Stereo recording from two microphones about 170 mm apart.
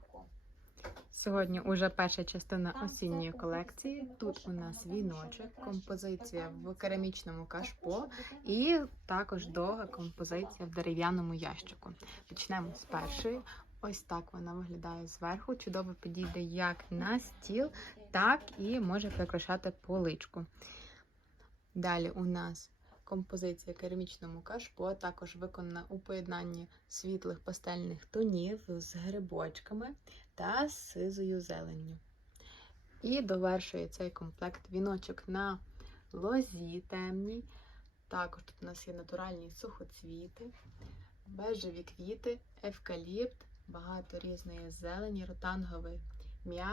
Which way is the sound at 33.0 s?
15° right (ahead or behind).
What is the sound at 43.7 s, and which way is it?
Speech, 20° left (ahead or behind).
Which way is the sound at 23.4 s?
30° right (ahead or behind).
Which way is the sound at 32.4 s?
30° right (ahead or behind).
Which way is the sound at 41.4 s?
5° left (ahead or behind).